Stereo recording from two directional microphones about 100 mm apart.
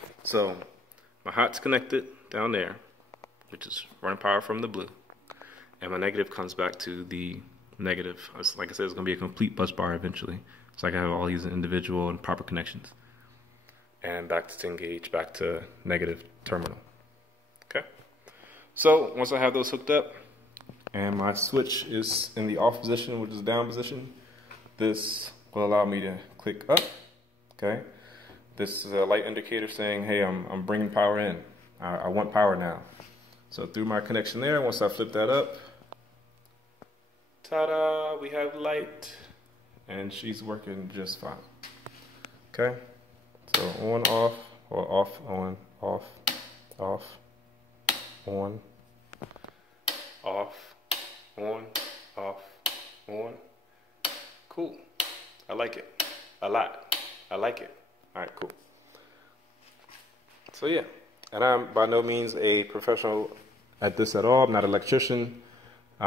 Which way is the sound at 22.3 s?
30° right (ahead or behind).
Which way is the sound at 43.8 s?
35° right (ahead or behind).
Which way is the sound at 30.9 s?
40° right (ahead or behind).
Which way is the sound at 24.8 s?
60° right (ahead or behind).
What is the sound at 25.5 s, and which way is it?
Speech, 35° right (ahead or behind).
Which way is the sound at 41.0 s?
25° right (ahead or behind).